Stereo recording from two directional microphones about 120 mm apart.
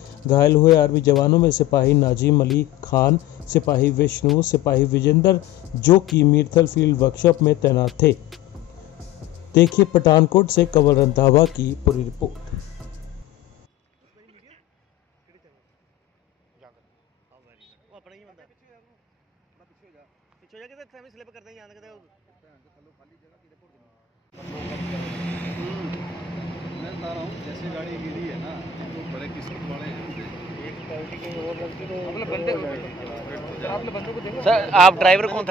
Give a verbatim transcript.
घायल हुए आर्मी जवानों में सिपाही नाजिम अली खान, सिपाही विष्णु, सिपाही विजेंद्र जो कि मीरथल फील्ड वर्कशॉप में तैनात थे। देखिए पठानकोट से कंवर रंधावा की पूरी रिपोर्ट। मैं बता रहा हूँ जैसे गाड़ी गिरी है ना तो बड़े किस्मत वाले हैं। एक पार्टी के और लड़के तो अपने बंदे को सर आप ड्राइवर कौन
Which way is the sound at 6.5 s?
30° left (ahead or behind).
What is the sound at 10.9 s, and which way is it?
Speech, 30° left (ahead or behind).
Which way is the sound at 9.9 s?
40° left (ahead or behind).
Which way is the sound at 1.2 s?
35° left (ahead or behind).